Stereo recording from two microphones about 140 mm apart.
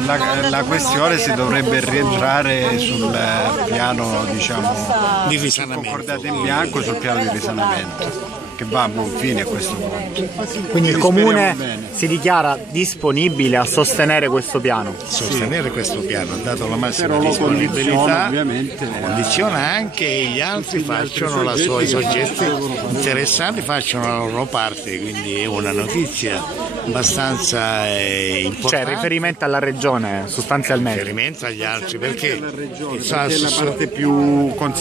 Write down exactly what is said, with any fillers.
La, la questione si dovrebbe rientrare sul piano, diciamo, di risanamento, concordato in bianco sul piano di risanamento, che va a buon fine a questo punto. Quindi il Comune si dichiara disponibile a sostenere questo piano? Sostenere sì. questo piano, dato la massima disponibilità, ovviamente, condiziona anche che gli altri facciano la sua, i soggetti interessati facciano la loro parte, quindi è una notizia abbastanza eh, importante. Cioè riferimento alla regione sostanzialmente? Riferimento agli altri, perché la regione, perché è la parte più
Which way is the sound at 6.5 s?
20° left (ahead or behind).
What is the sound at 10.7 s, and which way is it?
Speech, 25° left (ahead or behind).